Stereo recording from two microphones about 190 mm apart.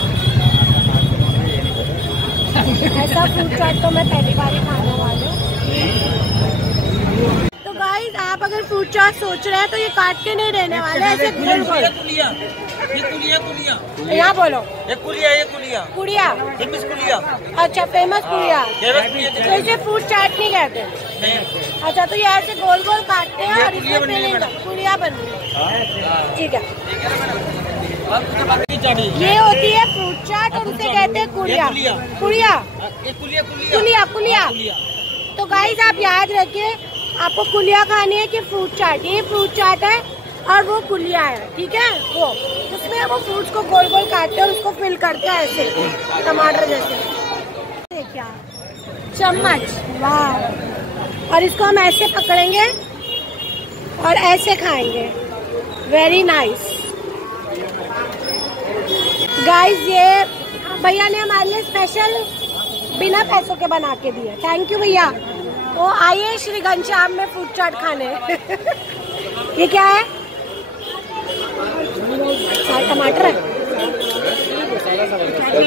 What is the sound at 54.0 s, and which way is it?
Speech, centre (ahead or behind).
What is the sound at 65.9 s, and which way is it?
A woman's voice, 5° left (ahead or behind).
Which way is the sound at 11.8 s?
50° right (ahead or behind).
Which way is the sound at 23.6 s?
50° right (ahead or behind).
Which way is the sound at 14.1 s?
Centre (ahead or behind).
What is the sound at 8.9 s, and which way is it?
Speech, centre (ahead or behind).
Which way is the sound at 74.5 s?
45° right (ahead or behind).